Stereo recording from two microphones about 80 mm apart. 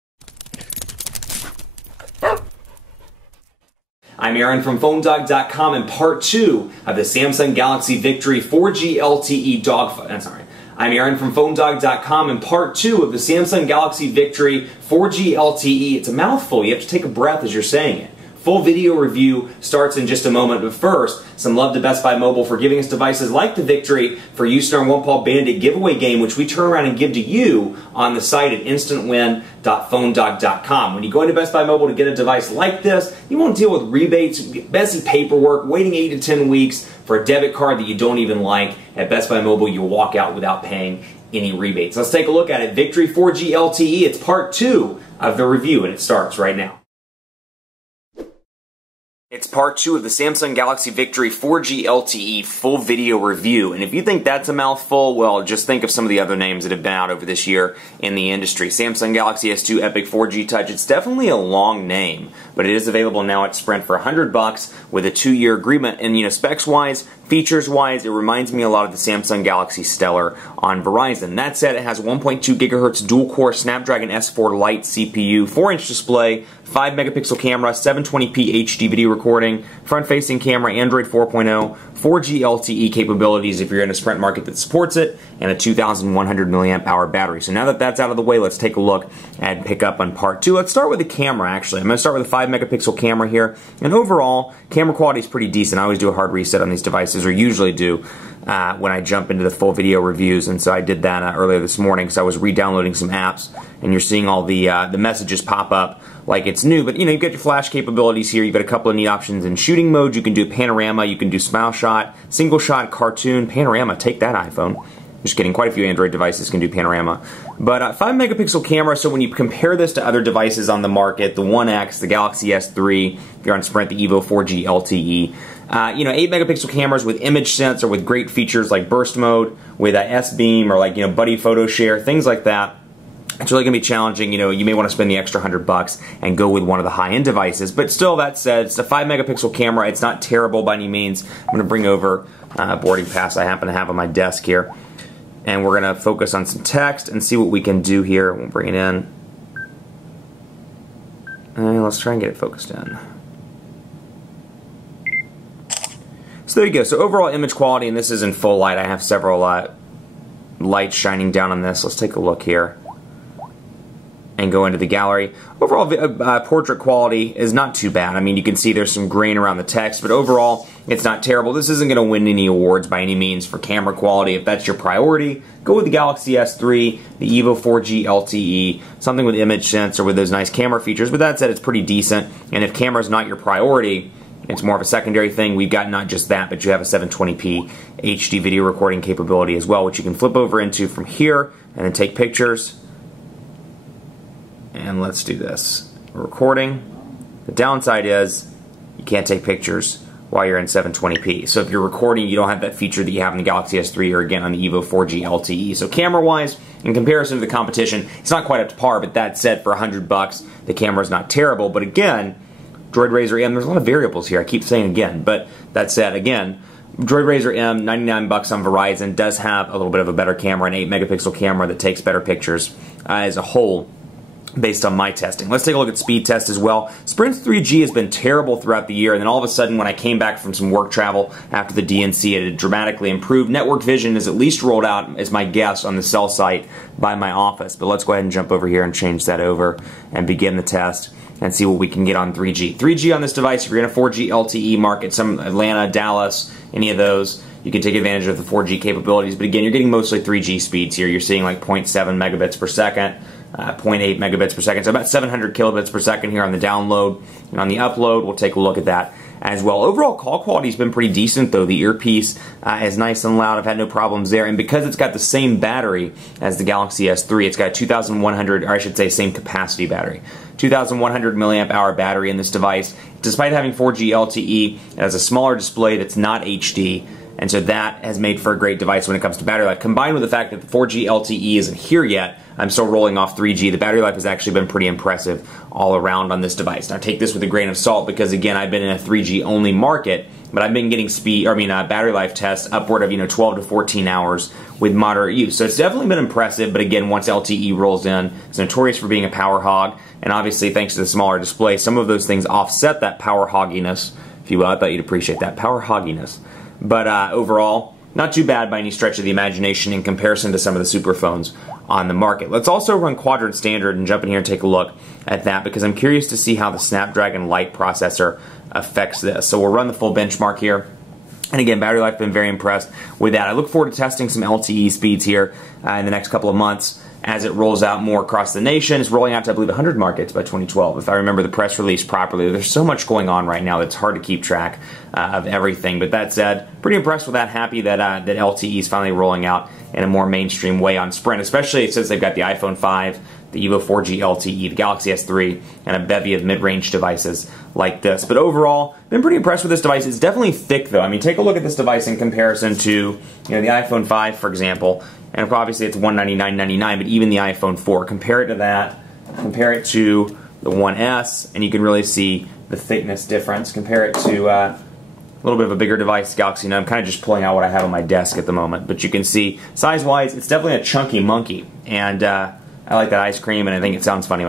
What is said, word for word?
I'm Aaron from phone dog dot com, and part two of the Samsung Galaxy Victory four G L T E dogfight. That's all right. I'm Aaron from phone dog dot com, and part two of the Samsung Galaxy Victory four G L T E. It's a mouthful. You have to take a breath as you're saying it. Full video review starts in just a moment, but first, some love to Best Buy Mobile for giving us devices like the Victory for use in our One Paw Bandit giveaway game, which we turn around and give to you on the site at instant win dot phone dog dot com. When you go into Best Buy Mobile to get a device like this, you won't deal with rebates, messy paperwork, waiting eight to ten weeks for a debit card that you don't even like. At Best Buy Mobile, you'll walk out without paying any rebates. Let's take a look at it. Victory four G L T E. It's part two of the review, and it starts right now. It's part two of the Samsung Galaxy Victory four G L T E full video review. And if you think that's a mouthful, well, just think of some of the other names that have been out over this year in the industry. Samsung Galaxy S two Epic four G Touch. It's definitely a long name, but it is available now at Sprint for a hundred bucks with a two-year agreement. And, you know, specs-wise, features-wise, it reminds me a lot of the Samsung Galaxy Stellar on Verizon. That said, it has one point two gigahertz dual-core Snapdragon S four Lite C P U, four inch display, five megapixel camera, seven twenty p H D video recording, front-facing camera, Android four point oh, four G L T E capabilities if you're in a Sprint market that supports it, and a two thousand one hundred milliamp hour battery. So now that that's out of the way, let's take a look and pick up on part two. Let's start with the camera, actually. I'm going to start with a five megapixel camera here, and overall, camera quality is pretty decent. I always do a hard reset on these devices, or usually do, uh, when I jump into the full video reviews, and so I did that uh, earlier this morning, so I was re-downloading some apps, and you're seeing all the, uh, the messages pop up like it's new. But, you know, you've got your flash capabilities here. You've got a couple of neat options in shooting mode. You can do panorama, you can do smile shot, single shot, cartoon, panorama. Take that, iPhone. Just kidding, quite a few Android devices can do panorama. But uh, five megapixel camera, so when you compare this to other devices on the market, the One X, the Galaxy S three, if you're on Sprint, the Evo four G L T E, uh, you know, eight megapixel cameras with image sense or with great features like burst mode, with uh, S-Beam or like, you know, Buddy Photo Share, things like that. It's really going to be challenging. You know, you may want to spend the extra hundred bucks and go with one of the high-end devices. But still, that said, it's a five megapixel camera. It's not terrible by any means. I'm going to bring over a boarding pass I happen to have on my desk here. And we're going to focus on some text and see what we can do here. We'll bring it in. And let's try and get it focused in. So there you go. So overall image quality, and this is in full light. I have several uh, lights shining down on this. Let's take a look here and go into the gallery. Overall, uh, portrait quality is not too bad. I mean, you can see there's some grain around the text, but overall, it's not terrible. This isn't going to win any awards by any means for camera quality. If that's your priority, go with the Galaxy S three, the Evo four G L T E, something with image sense or with those nice camera features. But that said, it's pretty decent. And if camera's not your priority, it's more of a secondary thing. We've got not just that, but you have a seven twenty p H D video recording capability as well, which you can flip over into from here and then take pictures. And let's do this. We're recording. The downside is you can't take pictures while you're in seven twenty p. So if you're recording, you don't have that feature that you have in the Galaxy S three or again on the Evo four G L T E. So camera-wise, in comparison to the competition, it's not quite up to par, but that said, for a hundred bucks, the camera's not terrible. But again, Droid Razr M, there's a lot of variables here, I keep saying again, but that said, again, Droid Razr M, ninety-nine bucks on Verizon, does have a little bit of a better camera, an eight megapixel camera that takes better pictures uh, as a whole, based on my testing. Let's take a look at speed test as well. Sprint three G has been terrible throughout the year, and then all of a sudden when I came back from some work travel after the D N C, it had dramatically improved. Network Vision is at least rolled out, as my guess, on the cell site by my office. But let's go ahead and jump over here and change that over and begin the test and see what we can get on three G. three G on this device, if you're in a four G L T E market, some Atlanta, Dallas, any of those, you can take advantage of the four G capabilities. But again, you're getting mostly three G speeds here. You're seeing like zero point seven megabits per second. Uh, zero point eight megabits per second, so about seven hundred kilobits per second here on the download. And on the upload, we'll take a look at that as well. Overall call quality has been pretty decent though. The earpiece uh, is nice and loud. I've had no problems there, and because it's got the same battery as the Galaxy S three, it's got a two thousand one hundred, or I should say same capacity battery, two thousand one hundred milliamp hour battery in this device. Despite having four G L T E, it has a smaller display that's not H D, and so that has made for a great device when it comes to battery life. Combined with the fact that the four G L T E isn't here yet, I'm still rolling off three G. The battery life has actually been pretty impressive all around on this device. Now take this with a grain of salt because again, I've been in a three G only market, but I've been getting speed, or I mean uh, battery life tests upward of you know twelve to fourteen hours with moderate use. So it's definitely been impressive, but again, once L T E rolls in, it's notorious for being a power hog, and obviously thanks to the smaller display, some of those things offset that power hogginess, if you will. I thought you'd appreciate that, power hogginess. But uh, overall, not too bad by any stretch of the imagination in comparison to some of the super phones on the market. Let's also run Quadrant Standard and jump in here and take a look at that because I'm curious to see how the Snapdragon Lite processor affects this. So we'll run the full benchmark here. And again, battery life, been very impressed with that. I look forward to testing some L T E speeds here uh, in the next couple of months as it rolls out more across the nation. It's rolling out to, I believe, one hundred markets by twenty twelve, if I remember the press release properly. There's so much going on right now that it's hard to keep track uh, of everything. But that said, pretty impressed with that. Happy that, uh, that L T E is finally rolling out in a more mainstream way on Sprint, especially since they've got the iPhone five, the Evo four G L T E, the Galaxy S three, and a bevy of mid-range devices like this. But overall, been pretty impressed with this device. It's definitely thick though. I mean, take a look at this device in comparison to you know the iPhone five, for example. And obviously it's one ninety-nine ninety-nine, but even the iPhone four, compare it to that, compare it to the one S, and you can really see the thickness difference. Compare it to uh, a little bit of a bigger device, Galaxy Note. I'm kind of just pulling out what I have on my desk at the moment, but you can see size-wise, it's definitely a chunky monkey, and uh, I like that ice cream, and I think it sounds funny.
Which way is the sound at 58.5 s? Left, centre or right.
Left.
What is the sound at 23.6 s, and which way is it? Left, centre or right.
Speech, centre.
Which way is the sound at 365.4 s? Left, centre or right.
Centre.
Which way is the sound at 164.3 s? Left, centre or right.
Centre.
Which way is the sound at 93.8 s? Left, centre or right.
Left.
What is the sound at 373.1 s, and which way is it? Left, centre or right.
Speech, centre.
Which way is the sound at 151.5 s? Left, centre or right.
Centre.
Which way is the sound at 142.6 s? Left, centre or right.
Left.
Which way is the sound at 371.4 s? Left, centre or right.
Centre.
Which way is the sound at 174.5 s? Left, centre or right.
Centre.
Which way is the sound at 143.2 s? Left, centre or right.
Left.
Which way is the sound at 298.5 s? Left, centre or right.
Left.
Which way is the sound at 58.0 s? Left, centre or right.
Centre.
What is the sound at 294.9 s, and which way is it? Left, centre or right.
Speech, centre.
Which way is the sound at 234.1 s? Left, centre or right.
Centre.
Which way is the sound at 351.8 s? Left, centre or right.
Left.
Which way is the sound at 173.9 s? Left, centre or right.
Centre.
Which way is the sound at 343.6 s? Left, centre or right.
Centre.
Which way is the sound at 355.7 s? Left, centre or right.
Left.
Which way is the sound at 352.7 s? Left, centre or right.
Centre.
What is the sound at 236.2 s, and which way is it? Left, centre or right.
Speech, left.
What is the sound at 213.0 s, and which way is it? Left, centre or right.
Speech, centre.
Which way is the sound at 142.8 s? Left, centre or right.
Centre.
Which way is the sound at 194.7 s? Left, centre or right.
Centre.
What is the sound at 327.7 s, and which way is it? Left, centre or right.
Speech, centre.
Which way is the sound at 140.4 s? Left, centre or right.
Centre.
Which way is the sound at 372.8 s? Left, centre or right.
Left.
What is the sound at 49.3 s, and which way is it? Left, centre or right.
Speech, left.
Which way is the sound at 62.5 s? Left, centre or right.
Left.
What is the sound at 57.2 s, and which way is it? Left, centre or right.
Speech, left.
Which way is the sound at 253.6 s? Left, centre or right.
Left.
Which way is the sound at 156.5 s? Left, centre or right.
Left.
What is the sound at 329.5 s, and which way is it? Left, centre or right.
Speech, left.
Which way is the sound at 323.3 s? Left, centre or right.
Centre.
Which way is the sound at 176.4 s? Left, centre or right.
Left.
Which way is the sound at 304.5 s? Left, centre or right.
Centre.